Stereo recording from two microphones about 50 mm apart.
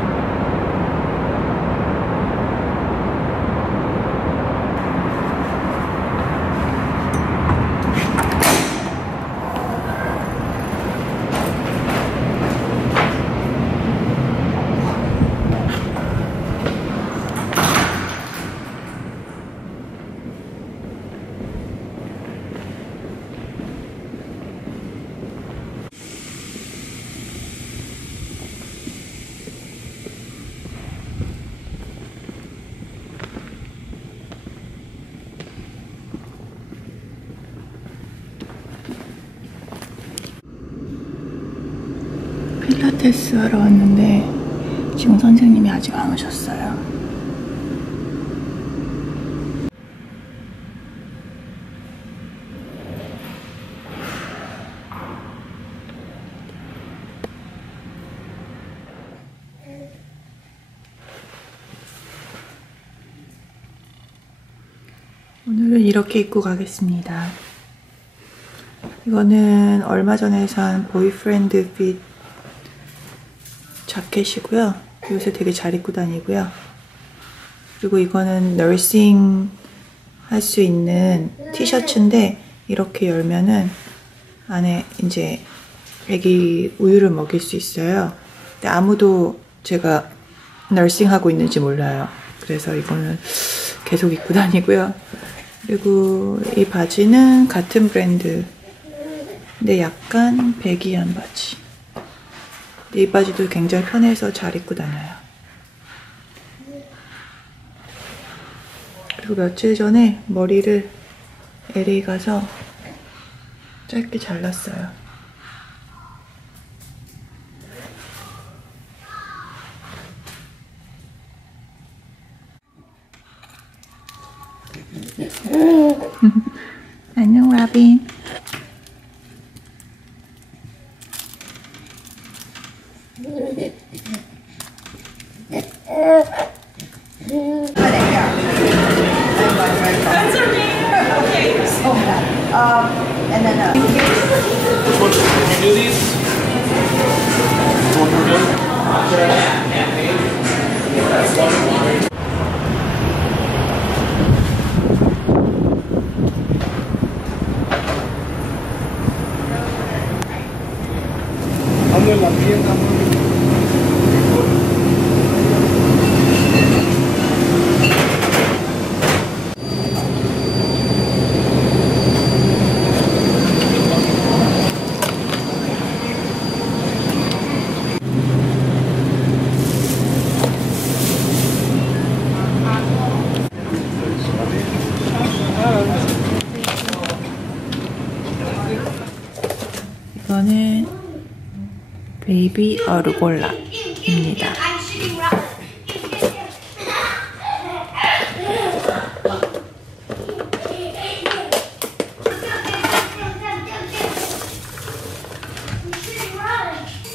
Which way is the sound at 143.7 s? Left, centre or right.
Centre.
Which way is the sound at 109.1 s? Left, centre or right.
Centre.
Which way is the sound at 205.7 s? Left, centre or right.
Centre.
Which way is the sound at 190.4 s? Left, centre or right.
Left.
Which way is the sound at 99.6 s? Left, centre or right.
Centre.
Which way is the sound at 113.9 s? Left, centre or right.
Centre.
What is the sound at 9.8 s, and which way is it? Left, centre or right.
Vehicle, right.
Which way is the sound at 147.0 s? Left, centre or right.
Centre.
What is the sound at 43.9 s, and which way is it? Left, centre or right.
Speech, centre.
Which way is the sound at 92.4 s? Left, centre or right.
Centre.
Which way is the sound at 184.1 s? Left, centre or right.
Centre.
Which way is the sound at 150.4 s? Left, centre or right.
Centre.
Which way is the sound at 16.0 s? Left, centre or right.
Centre.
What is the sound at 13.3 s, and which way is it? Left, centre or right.
Vehicle, centre.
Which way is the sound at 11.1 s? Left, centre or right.
Centre.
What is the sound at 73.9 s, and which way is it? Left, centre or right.
Speech, centre.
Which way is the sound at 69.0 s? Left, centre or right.
Centre.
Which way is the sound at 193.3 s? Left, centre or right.
Centre.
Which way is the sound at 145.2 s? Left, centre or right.
Centre.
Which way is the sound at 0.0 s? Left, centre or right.
Centre.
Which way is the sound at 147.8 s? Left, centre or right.
Centre.